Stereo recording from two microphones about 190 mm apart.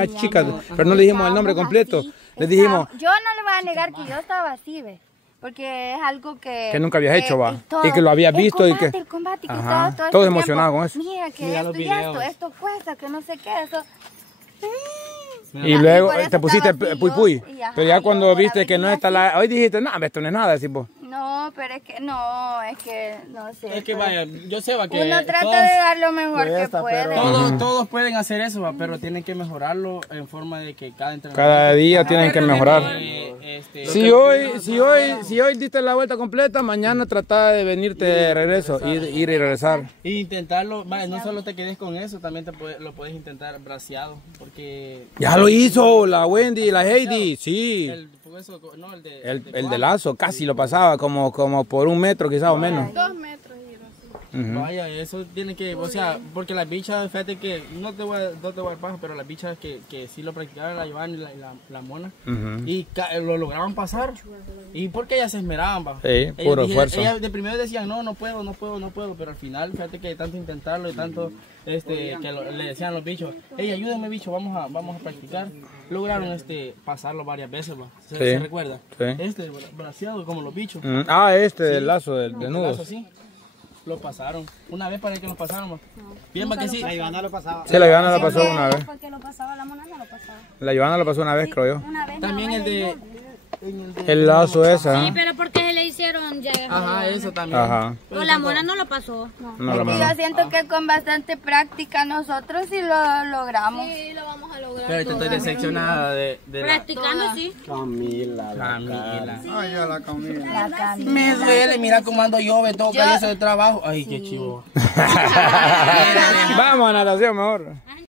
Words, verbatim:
Las chicas, pero no le dijimos el nombre completo. Sí. Le dijimos... Yo no le voy a negar que yo estaba así, ¿ves? Porque es algo que... Que nunca habías hecho, va. Todo, y que lo habías visto combate, y que... El combate, que Ajá. todo, todo, todo emocionado con eso. Mira, que Mira esto y esto, esto cuesta, que no sé qué, eso... Y luego y te pusiste puy puy. Ajá, pero ya cuando viste que no está la... Hoy dijiste, no, esto no es nada, decís vos. No, pero es que, no, es que, no sé. Es que vaya, yo sé, va, que uno trata todos, de dar lo mejor que puede. Todos, todos pueden hacer eso, va, pero tienen que mejorarlo en forma de que cada entrenador... Cada día tienen que mejorar. Que, este, si hoy, si hoy, si hoy diste la vuelta completa, mañana trata de venirte de regreso, ir, ir y regresar. Y intentarlo, vaya, no solo te quedes con eso, también te puede, lo puedes intentar braceado, porque... Ya lo hizo la Wendy y la Heidi, sí. El, Eso, no, el, de, el, el, de el de lazo casi lo pasaba como, como por un metro quizás o menos. Dos metros y así. Uh-huh. Vaya, eso tiene que, o sea, porque las bichas, fíjate que, no te voy a, no te voy a dar paja, pero las bichas que, que sí lo practicaban, la Iván y la, la, la Mona, uh-huh. y lo lograban pasar, y porque ellas se esmeraban, va. Sí, puro esfuerzo. Ellas de primero decían, no, no puedo, no puedo, no puedo, pero al final, fíjate que de tanto intentarlo y tanto, este, que lo, le decían los bichos, hey, ayúdenme bicho, vamos a, vamos a practicar. Lograron este pasarlo varias veces, ¿va? ¿Se, sí, ¿se recuerda? Sí. Este braceado como los bichos. Mm. Ah, este sí. del lazo, del de nudos. Lazo, sí. Lo pasaron. Una vez para que lo pasaron, ¿va? No. Bien, para que sí. La Ivana lo pasaba. Sí, la Ivana lo pasó sí, una vez. Porque lo pasaba, la Mona no lo pasaba. La Ivana lo pasó una vez, sí, creo yo. Una vez. También no, el de... El, de, el lazo esa. Sí, pero porque se le hicieron ya. Ajá, eso también. Ajá. O la Mona no lo pasó. No. No lo yo siento ah. que con bastante práctica nosotros sí lo logramos. Sí, lo vamos a lograr. Pero te estoy decepcionada de, de practicando, la... sí. Camila, la Camila. Sí. Ay, ya la Camila. La Camila. Me duele, mira cómo ando yo, me toca yo... eso de trabajo. Ay, qué chivo. Vamos a natación mejor.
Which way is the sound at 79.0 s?
10° left (ahead or behind).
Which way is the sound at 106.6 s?
70° left (ahead or behind).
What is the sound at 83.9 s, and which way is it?
Speech, 25° left (ahead or behind).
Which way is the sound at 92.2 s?
30° left (ahead or behind).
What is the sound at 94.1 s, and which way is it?
Speech, 20° left (ahead or behind).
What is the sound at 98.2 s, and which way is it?
Speech, 75° left (ahead or behind).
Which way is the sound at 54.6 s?
30° left (ahead or behind).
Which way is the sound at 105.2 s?
10° left (ahead or behind).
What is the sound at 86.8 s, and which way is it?
Speech, 40° right (ahead or behind).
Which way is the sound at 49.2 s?
25° left (ahead or behind).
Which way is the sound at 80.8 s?
10° left (ahead or behind).